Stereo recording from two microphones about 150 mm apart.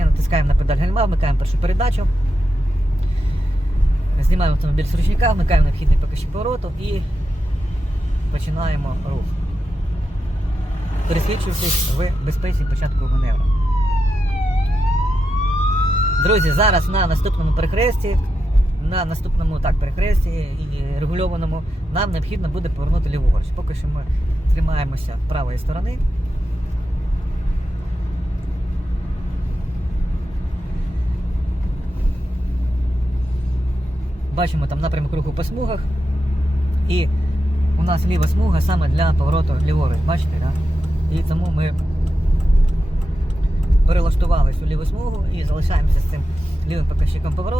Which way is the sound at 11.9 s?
40° right (ahead or behind).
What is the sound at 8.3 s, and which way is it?
Speech, 45° right (ahead or behind).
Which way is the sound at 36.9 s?
35° right (ahead or behind).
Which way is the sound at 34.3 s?
40° right (ahead or behind).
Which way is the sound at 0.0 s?
45° right (ahead or behind).